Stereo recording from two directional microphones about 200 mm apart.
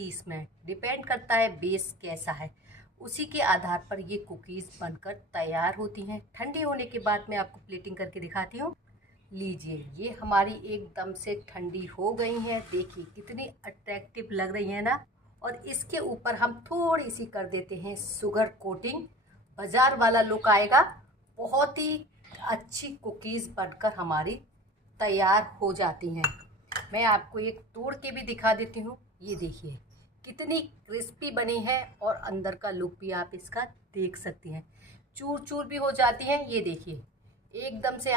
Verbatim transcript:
इसमें डिपेंड करता है बेस कैसा है, उसी के आधार पर ये कुकीज़ बनकर तैयार होती हैं। ठंडी होने के बाद मैं आपको प्लेटिंग करके दिखाती हूँ। लीजिए, ये हमारी एकदम से ठंडी हो गई हैं। देखिए कितनी अट्रैक्टिव लग रही है ना। और इसके ऊपर हम थोड़ी सी कर देते हैं शुगर कोटिंग। बाज़ार वाला लुक आएगा। बहुत ही अच्छी कुकीज़ बनकर हमारी तैयार हो जाती हैं। मैं आपको एक तोड़ के भी दिखा देती हूँ। ये देखिए कितनी क्रिस्पी बनी है और अंदर का लुक भी आप इसका देख सकती हैं। चूर चूर भी हो जाती हैं। ये देखिए एकदम से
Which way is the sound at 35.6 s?
10° right (ahead or behind).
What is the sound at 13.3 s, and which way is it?
A woman's voice, 10° right (ahead or behind).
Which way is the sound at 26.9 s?
20° right (ahead or behind).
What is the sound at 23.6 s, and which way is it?
A woman's voice, 20° right (ahead or behind).